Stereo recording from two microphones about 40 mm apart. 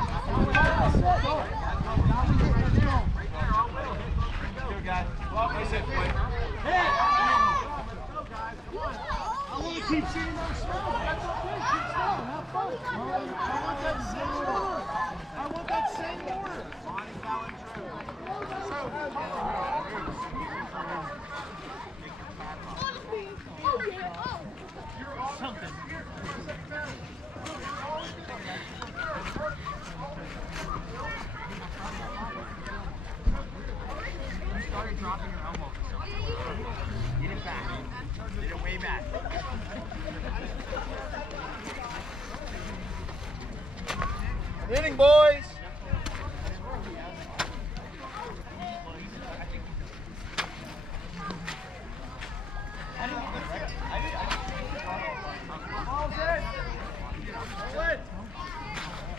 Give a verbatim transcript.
Keep seeing those smells. That's okay. Keep smelling. Have fun. I want that same order. I want that same order. You're all something. You started dropping your elbow. Get it back. Get it way back. Inning, boys.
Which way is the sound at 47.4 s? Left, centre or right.
Centre.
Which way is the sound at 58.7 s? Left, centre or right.
Centre.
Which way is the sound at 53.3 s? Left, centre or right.
Centre.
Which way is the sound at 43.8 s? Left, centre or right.
Centre.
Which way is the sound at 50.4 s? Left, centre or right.
Centre.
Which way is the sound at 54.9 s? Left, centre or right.
Right.